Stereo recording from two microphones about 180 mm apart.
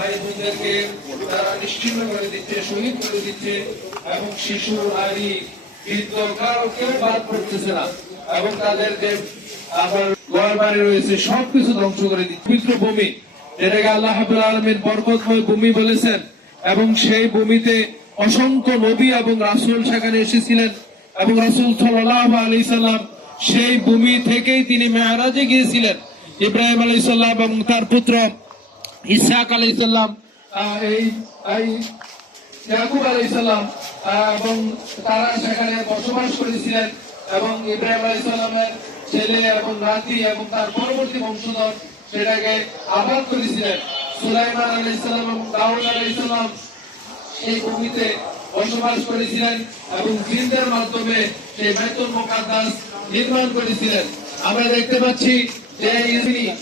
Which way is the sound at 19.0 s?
70° right (ahead or behind).